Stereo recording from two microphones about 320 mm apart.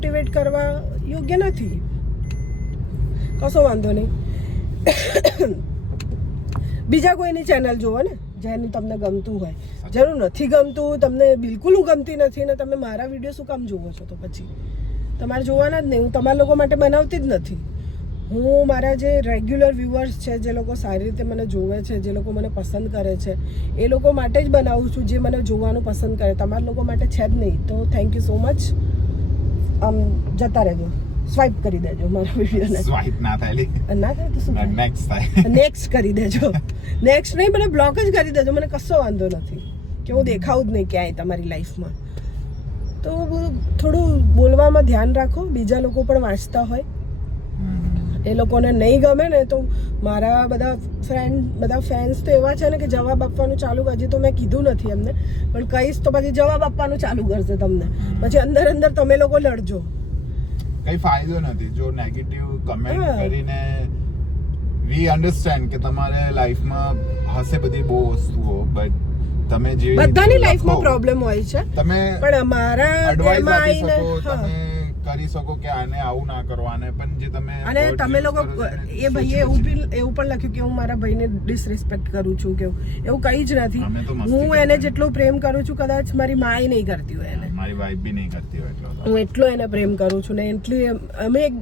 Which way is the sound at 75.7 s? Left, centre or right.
Centre.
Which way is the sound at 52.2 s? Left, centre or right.
Centre.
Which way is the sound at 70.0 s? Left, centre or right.
Centre.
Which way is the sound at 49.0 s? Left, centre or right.
Centre.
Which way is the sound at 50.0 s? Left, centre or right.
Left.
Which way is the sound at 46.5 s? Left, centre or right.
Left.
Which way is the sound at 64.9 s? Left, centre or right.
Centre.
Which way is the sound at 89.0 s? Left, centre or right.
Centre.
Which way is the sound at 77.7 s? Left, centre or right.
Centre.